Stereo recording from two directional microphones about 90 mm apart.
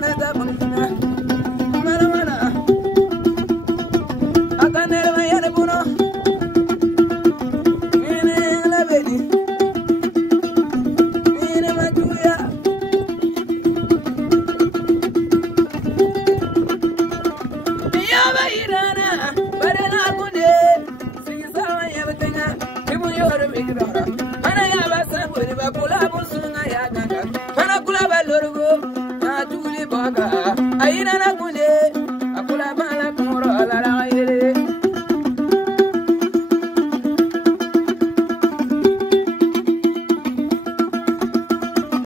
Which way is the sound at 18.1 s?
5° left (ahead or behind).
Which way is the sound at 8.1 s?
20° left (ahead or behind).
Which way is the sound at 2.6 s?
45° left (ahead or behind).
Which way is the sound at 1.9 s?
30° left (ahead or behind).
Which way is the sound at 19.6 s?
25° left (ahead or behind).